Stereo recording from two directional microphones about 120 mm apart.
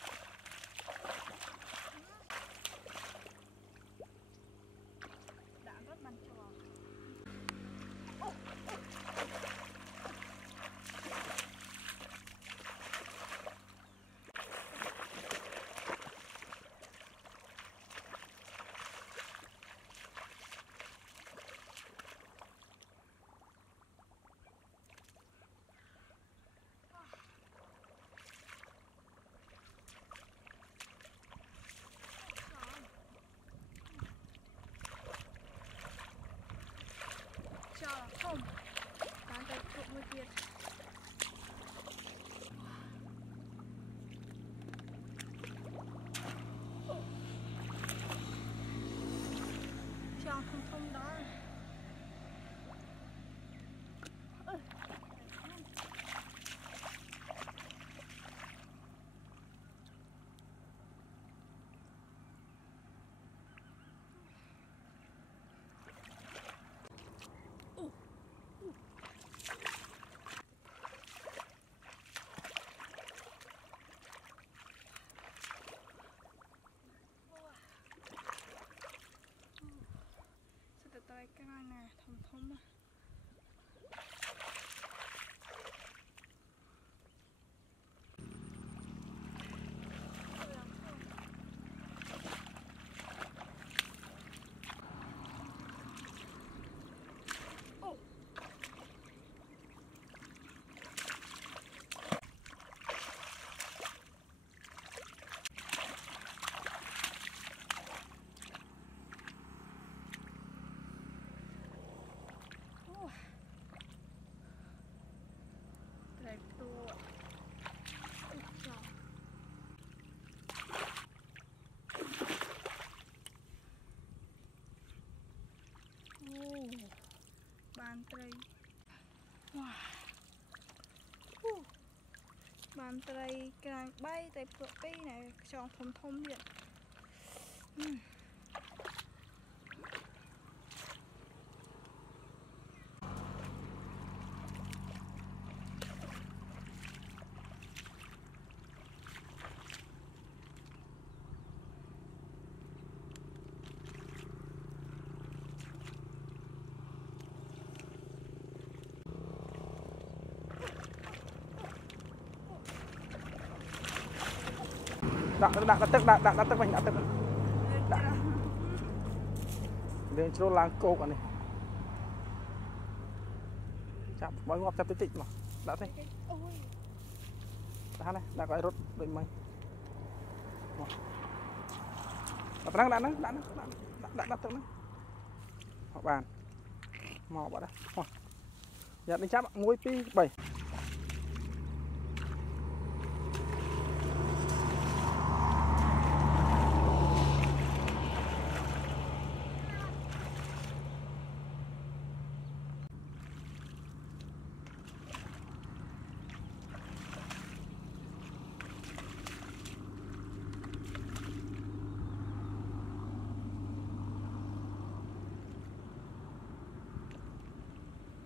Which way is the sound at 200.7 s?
45° left (ahead or behind).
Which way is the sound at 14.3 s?
15° left (ahead or behind).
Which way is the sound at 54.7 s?
15° right (ahead or behind).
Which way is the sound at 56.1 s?
15° right (ahead or behind).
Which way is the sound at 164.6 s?
30° right (ahead or behind).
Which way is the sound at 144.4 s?
Centre (ahead or behind).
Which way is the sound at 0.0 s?
5° right (ahead or behind).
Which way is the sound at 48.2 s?
45° left (ahead or behind).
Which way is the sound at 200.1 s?
Centre (ahead or behind).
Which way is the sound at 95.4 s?
35° left (ahead or behind).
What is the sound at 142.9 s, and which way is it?
Vehicle, 45° left (ahead or behind).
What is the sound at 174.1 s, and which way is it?
Vehicle, 5° right (ahead or behind).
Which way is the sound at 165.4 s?
15° right (ahead or behind).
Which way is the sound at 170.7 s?
35° right (ahead or behind).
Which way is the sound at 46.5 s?
45° left (ahead or behind).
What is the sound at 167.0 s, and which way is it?
Boat, 40° right (ahead or behind).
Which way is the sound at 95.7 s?
Centre (ahead or behind).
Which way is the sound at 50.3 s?
15° left (ahead or behind).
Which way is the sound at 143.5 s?
45° left (ahead or behind).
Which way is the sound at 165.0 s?
35° right (ahead or behind).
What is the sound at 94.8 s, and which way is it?
Boat, 55° left (ahead or behind).